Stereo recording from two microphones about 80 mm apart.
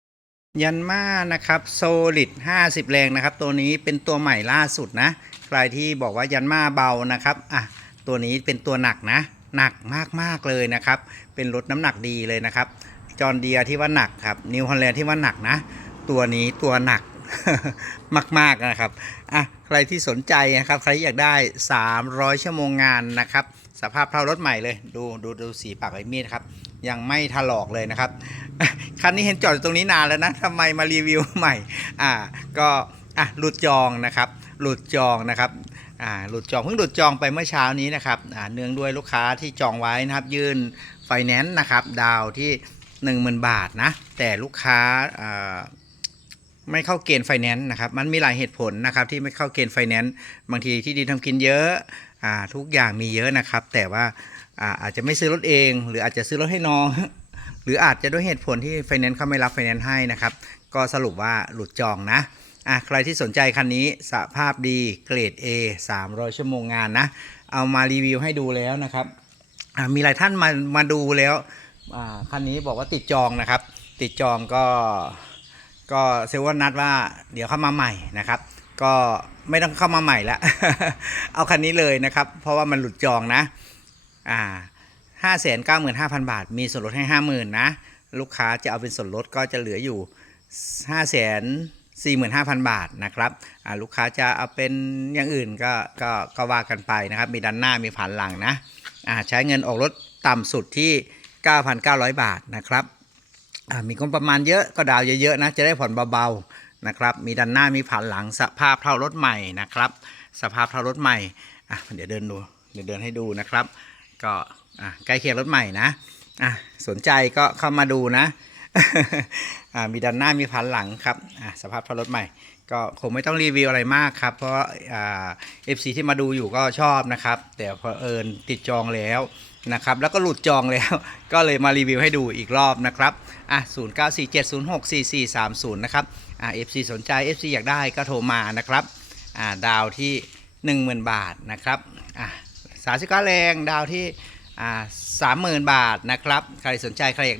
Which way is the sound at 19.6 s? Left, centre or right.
Right.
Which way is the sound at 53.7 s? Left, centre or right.
Right.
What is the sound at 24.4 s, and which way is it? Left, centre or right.
Speech, centre.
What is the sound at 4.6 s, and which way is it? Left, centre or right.
A man's voice, right.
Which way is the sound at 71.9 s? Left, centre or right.
Right.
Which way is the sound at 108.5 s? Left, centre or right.
Centre.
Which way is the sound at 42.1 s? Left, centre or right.
Right.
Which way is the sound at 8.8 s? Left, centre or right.
Centre.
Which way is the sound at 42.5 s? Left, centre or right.
Right.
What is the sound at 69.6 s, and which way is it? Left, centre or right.
Speech, right.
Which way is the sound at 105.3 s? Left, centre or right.
Right.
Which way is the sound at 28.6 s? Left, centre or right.
Centre.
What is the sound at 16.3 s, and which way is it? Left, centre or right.
A man's voice, right.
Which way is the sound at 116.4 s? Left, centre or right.
Right.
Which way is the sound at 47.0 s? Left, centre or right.
Centre.